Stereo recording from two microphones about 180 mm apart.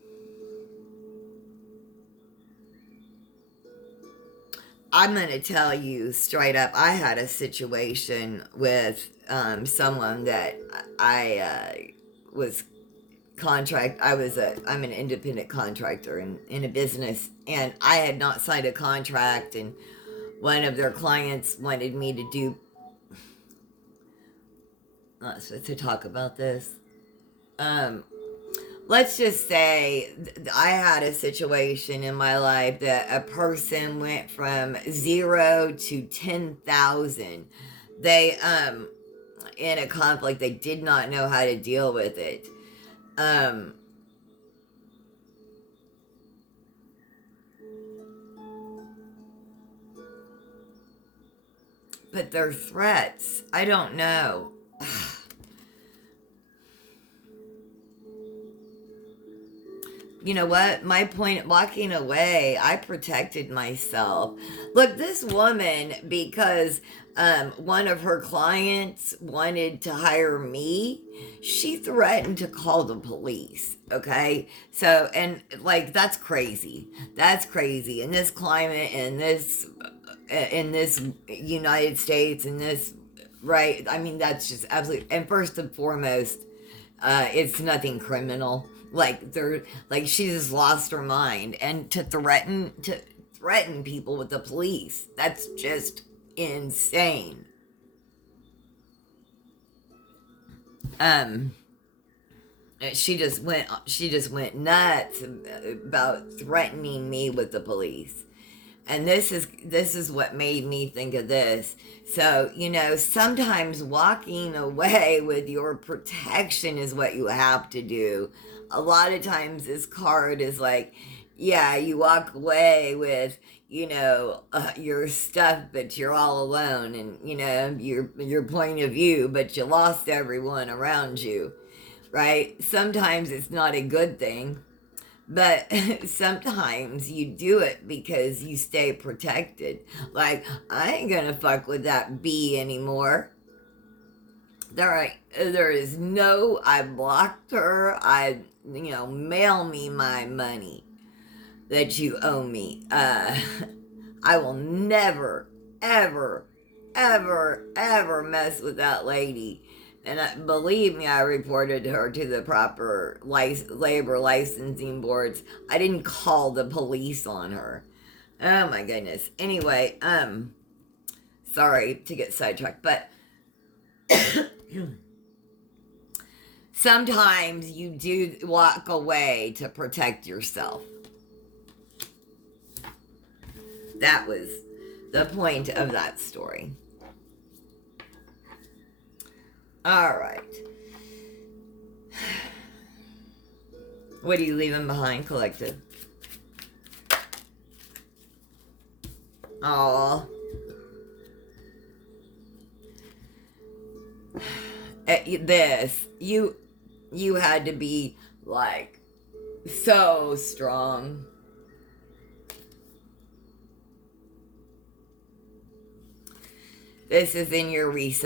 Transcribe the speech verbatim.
I'm going to tell you straight up, I had a situation with um, someone that I uh, was contract. I was a, I'm an independent contractor in, in a business, and I had not signed a contract, and one of their clients wanted me to do, I'm not supposed to talk about this. Um, let's just say I had a situation in my life that a person went from zero to ten thousand. They, um, in a conflict, they did not know how to deal with it. Um, but their threats, I don't know. You know what? My point, walking away, I protected myself. Look, this woman, because um, one of her clients wanted to hire me, she threatened to call the police, okay? So, and like, that's crazy. That's crazy. In this climate, in this, in this United States, in this, right? I mean, that's just absolutely, and first and foremost, uh, it's nothing criminal. Like they're like she just lost her mind, and to threaten to threaten people with the police, that's just insane. Um, she just went she just went nuts about threatening me with the police. And this is this is what made me think of this. So, you know, sometimes walking away with your protection is what you have to do. A lot of times this card is like, yeah, you walk away with, you know, uh, your stuff, but you're all alone, and, you know, your your point of view, but you lost everyone around you, right? Sometimes it's not a good thing. But sometimes you do it because you stay protected. Like, I ain't gonna fuck with that bee anymore. There, are, there is no, I blocked her. I, you know, mail me my money that you owe me. Uh, I will never, ever, ever, ever mess with that lady. And I, believe me, I reported her to the proper lic- labor licensing boards. I didn't call the police on her. Oh my goodness. Anyway, um, sorry to get sidetracked, but sometimes you do walk away to protect yourself. That was the point of that story. All right. What are you leaving behind, collective? Aw. This, you, you had to be like so strong. This is in your recent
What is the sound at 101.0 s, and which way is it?
Speech, 70° left (ahead or behind).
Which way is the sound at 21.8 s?
60° left (ahead or behind).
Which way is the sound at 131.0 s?
50° left (ahead or behind).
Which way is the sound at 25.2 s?
60° left (ahead or behind).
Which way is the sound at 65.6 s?
50° left (ahead or behind).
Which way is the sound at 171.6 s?
55° left (ahead or behind).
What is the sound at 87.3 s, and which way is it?
Speech, 50° left (ahead or behind).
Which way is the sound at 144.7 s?
55° left (ahead or behind).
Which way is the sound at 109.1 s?
60° left (ahead or behind).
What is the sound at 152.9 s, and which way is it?
Speech, 60° left (ahead or behind).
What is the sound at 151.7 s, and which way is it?
A woman's voice, 60° left (ahead or behind).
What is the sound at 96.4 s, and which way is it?
Speech, 65° left (ahead or behind).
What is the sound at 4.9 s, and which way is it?
Speech, 55° left (ahead or behind).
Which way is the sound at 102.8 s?
60° left (ahead or behind).